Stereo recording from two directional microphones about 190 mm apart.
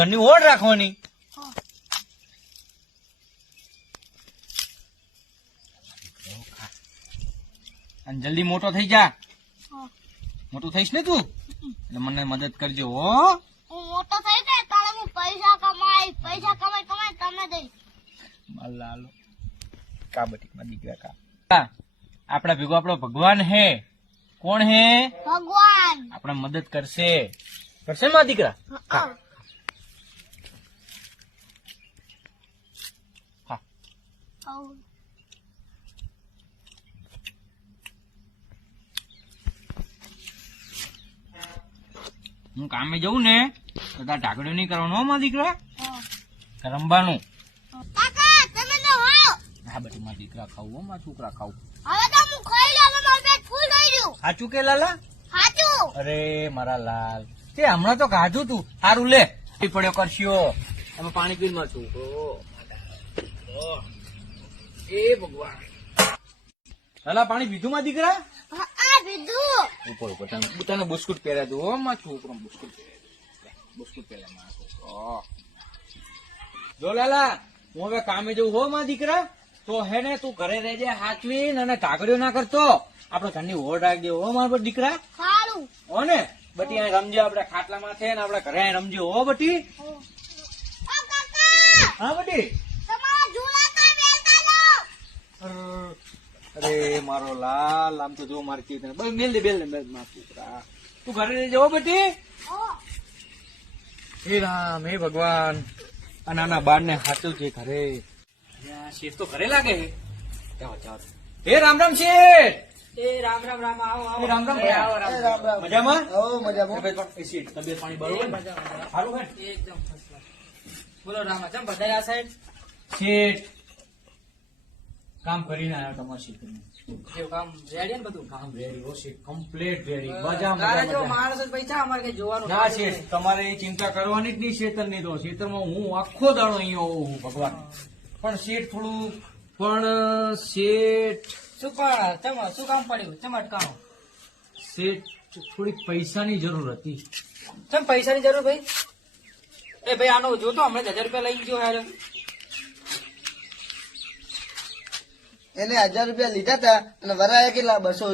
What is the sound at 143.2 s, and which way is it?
Speech, 20° left (ahead or behind).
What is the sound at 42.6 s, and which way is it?
Speech, centre (ahead or behind).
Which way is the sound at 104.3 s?
15° right (ahead or behind).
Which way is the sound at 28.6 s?
20° right (ahead or behind).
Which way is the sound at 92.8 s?
15° left (ahead or behind).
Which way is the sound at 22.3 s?
Centre (ahead or behind).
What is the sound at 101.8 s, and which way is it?
A woman's voice, centre (ahead or behind).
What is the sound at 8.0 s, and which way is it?
A man's voice, 5° left (ahead or behind).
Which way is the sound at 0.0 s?
10° left (ahead or behind).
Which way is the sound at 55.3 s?
5° right (ahead or behind).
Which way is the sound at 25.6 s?
20° right (ahead or behind).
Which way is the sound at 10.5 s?
15° left (ahead or behind).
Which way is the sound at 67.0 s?
Centre (ahead or behind).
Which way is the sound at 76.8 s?
Centre (ahead or behind).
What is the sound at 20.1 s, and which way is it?
Speech, 5° left (ahead or behind).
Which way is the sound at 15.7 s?
Centre (ahead or behind).